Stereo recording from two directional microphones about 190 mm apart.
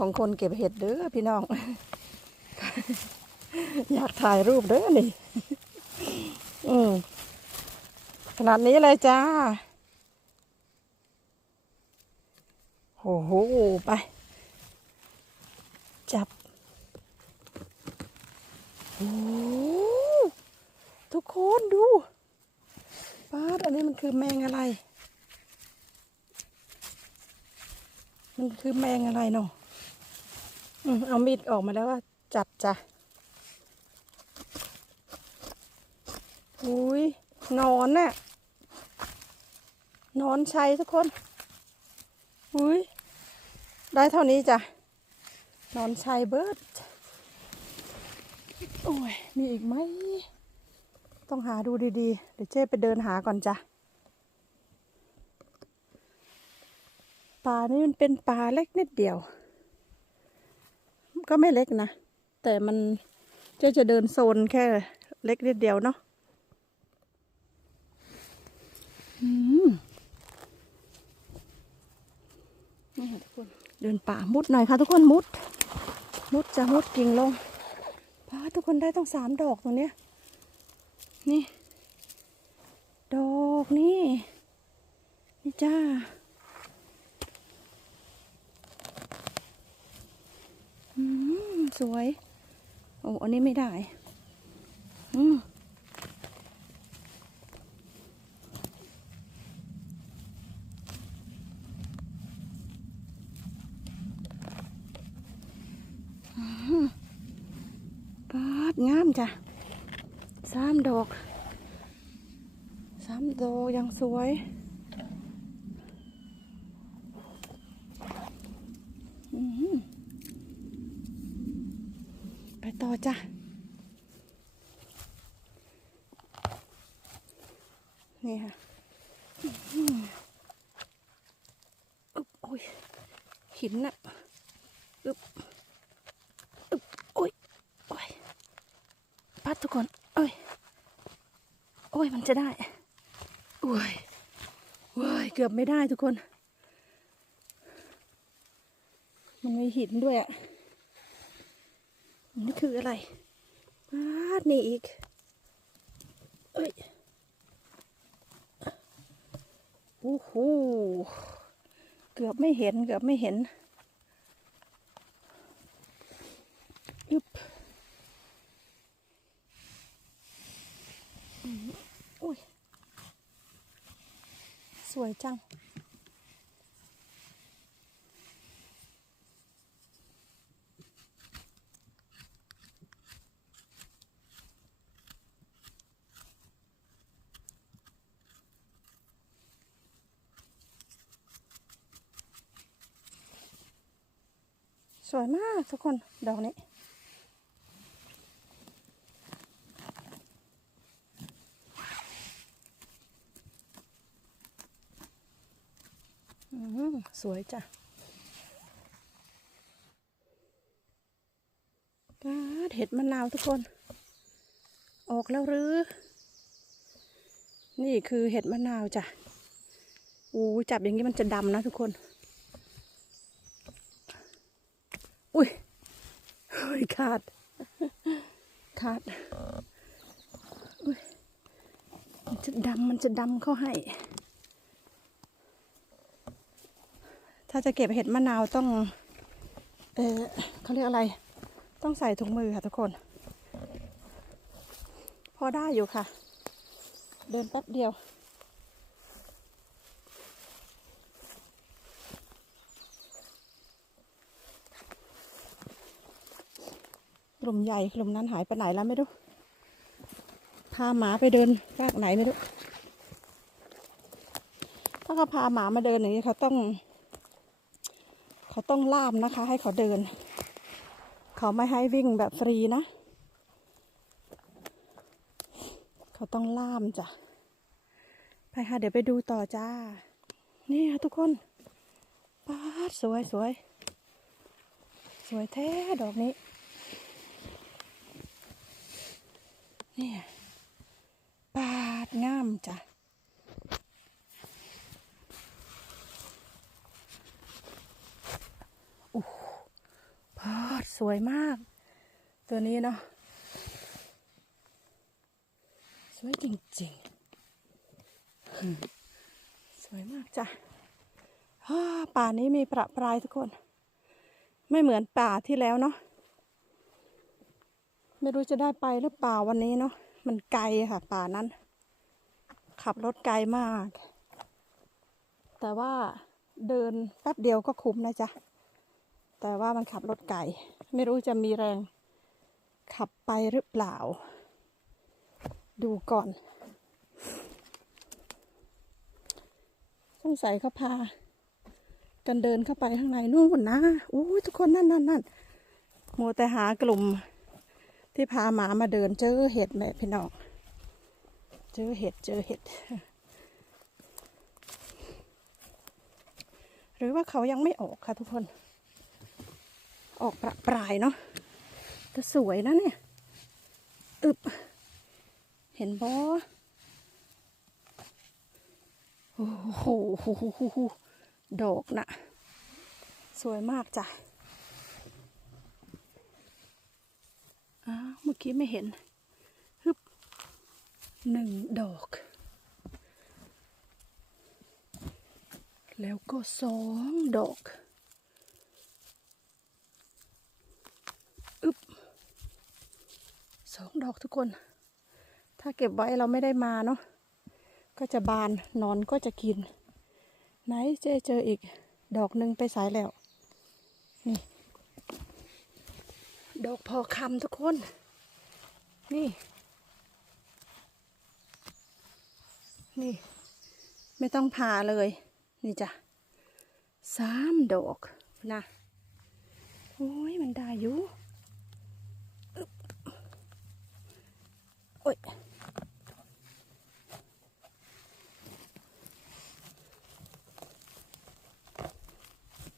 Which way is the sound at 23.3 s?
15° left (ahead or behind).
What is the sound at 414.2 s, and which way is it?
Speech, centre (ahead or behind).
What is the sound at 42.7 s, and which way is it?
Speech, 5° left (ahead or behind).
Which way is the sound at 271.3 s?
15° left (ahead or behind).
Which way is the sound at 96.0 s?
Centre (ahead or behind).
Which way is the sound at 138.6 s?
10° left (ahead or behind).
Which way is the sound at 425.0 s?
15° left (ahead or behind).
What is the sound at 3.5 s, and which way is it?
Speech, 5° left (ahead or behind).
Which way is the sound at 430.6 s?
15° right (ahead or behind).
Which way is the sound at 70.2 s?
Centre (ahead or behind).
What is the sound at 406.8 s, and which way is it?
Speech, 5° left (ahead or behind).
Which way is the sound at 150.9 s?
60° left (ahead or behind).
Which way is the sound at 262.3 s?
55° left (ahead or behind).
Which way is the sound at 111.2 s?
45° left (ahead or behind).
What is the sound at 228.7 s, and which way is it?
Speech, 20° left (ahead or behind).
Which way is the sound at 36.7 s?
Centre (ahead or behind).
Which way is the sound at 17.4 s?
5° right (ahead or behind).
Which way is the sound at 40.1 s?
5° left (ahead or behind).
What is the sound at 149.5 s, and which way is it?
Snake, 30° left (ahead or behind).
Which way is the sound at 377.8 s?
5° right (ahead or behind).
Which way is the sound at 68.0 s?
55° left (ahead or behind).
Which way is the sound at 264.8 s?
5° left (ahead or behind).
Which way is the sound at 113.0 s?
Centre (ahead or behind).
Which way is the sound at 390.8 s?
5° right (ahead or behind).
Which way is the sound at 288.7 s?
50° left (ahead or behind).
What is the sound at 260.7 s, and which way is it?
Speech, 25° left (ahead or behind).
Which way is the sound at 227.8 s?
25° left (ahead or behind).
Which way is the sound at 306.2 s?
25° left (ahead or behind).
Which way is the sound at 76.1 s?
30° right (ahead or behind).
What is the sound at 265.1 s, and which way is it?
Speech, 20° left (ahead or behind).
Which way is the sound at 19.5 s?
Centre (ahead or behind).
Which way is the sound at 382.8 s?
Centre (ahead or behind).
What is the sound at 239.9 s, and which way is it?
Speech, 20° left (ahead or behind).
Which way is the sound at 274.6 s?
5° left (ahead or behind).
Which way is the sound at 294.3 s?
45° left (ahead or behind).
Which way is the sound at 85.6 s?
5° right (ahead or behind).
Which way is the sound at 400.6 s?
25° left (ahead or behind).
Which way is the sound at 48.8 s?
5° left (ahead or behind).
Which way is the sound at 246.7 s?
20° left (ahead or behind).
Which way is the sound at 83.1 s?
15° right (ahead or behind).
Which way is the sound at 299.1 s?
Centre (ahead or behind).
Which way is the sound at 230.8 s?
15° right (ahead or behind).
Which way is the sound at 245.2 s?
10° left (ahead or behind).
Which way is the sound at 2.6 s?
5° left (ahead or behind).